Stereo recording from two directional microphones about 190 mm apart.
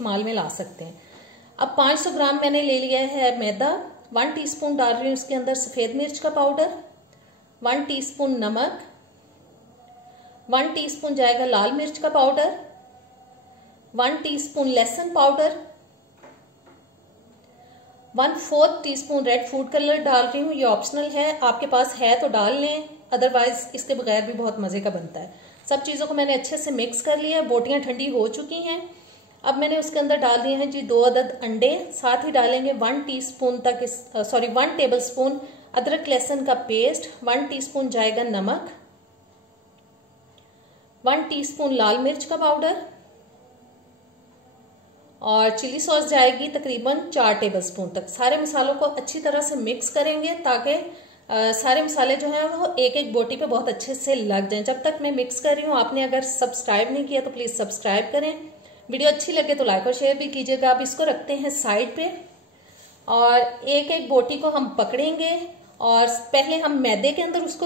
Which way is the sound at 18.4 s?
25° right (ahead or behind).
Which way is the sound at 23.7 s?
25° right (ahead or behind).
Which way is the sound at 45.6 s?
25° right (ahead or behind).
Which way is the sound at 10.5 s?
25° right (ahead or behind).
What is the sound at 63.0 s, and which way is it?
A woman's voice, 20° right (ahead or behind).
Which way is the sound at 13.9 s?
25° right (ahead or behind).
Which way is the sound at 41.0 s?
25° right (ahead or behind).